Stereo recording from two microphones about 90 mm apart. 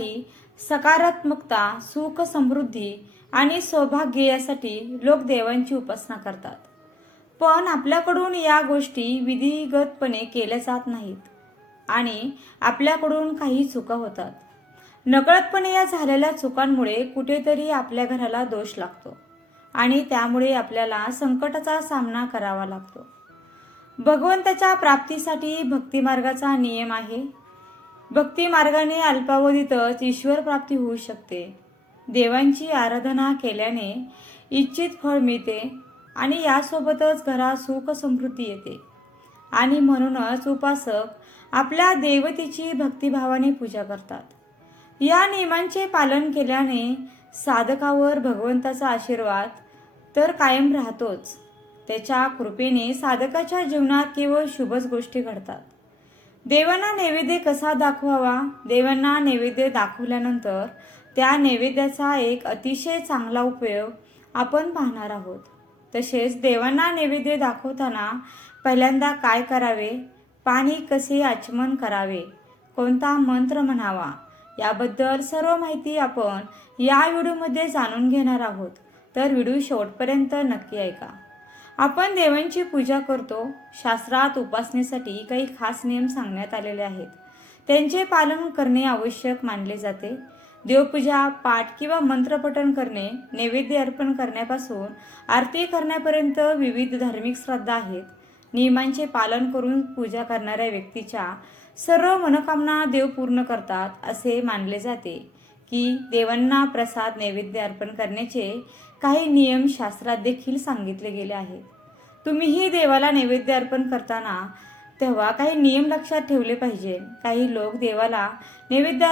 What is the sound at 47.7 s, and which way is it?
A woman's voice, 20° left (ahead or behind).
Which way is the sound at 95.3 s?
25° left (ahead or behind).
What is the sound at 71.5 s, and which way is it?
A woman's voice, 20° left (ahead or behind).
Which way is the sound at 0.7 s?
25° left (ahead or behind).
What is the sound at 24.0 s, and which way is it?
A woman's voice, 20° left (ahead or behind).